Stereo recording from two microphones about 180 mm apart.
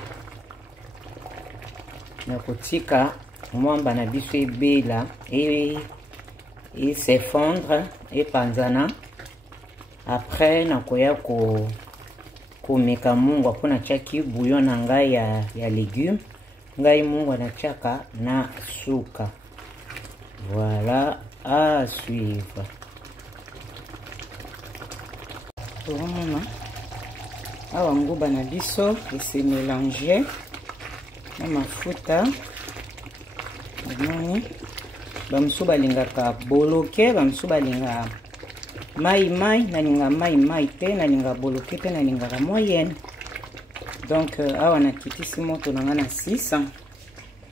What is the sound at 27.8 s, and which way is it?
Speech, 10° left (ahead or behind).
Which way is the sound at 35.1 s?
5° left (ahead or behind).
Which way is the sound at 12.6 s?
15° left (ahead or behind).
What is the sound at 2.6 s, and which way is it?
Speech, 10° left (ahead or behind).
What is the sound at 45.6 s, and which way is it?
Speech, 5° right (ahead or behind).